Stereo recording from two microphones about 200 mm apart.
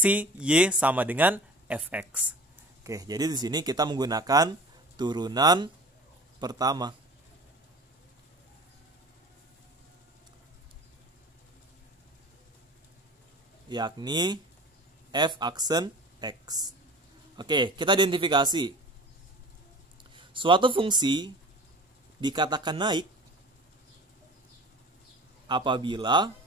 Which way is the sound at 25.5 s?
25° right (ahead or behind).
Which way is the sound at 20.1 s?
25° right (ahead or behind).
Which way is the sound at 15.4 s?
20° right (ahead or behind).